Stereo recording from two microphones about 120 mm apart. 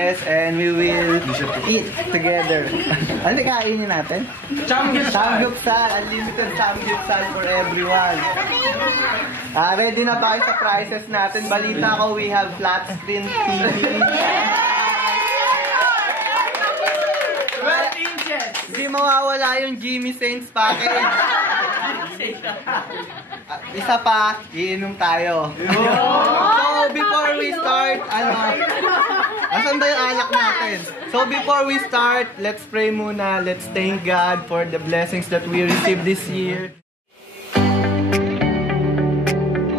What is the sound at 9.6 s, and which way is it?
Speech, 20° right (ahead or behind).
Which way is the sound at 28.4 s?
15° left (ahead or behind).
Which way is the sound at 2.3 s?
20° right (ahead or behind).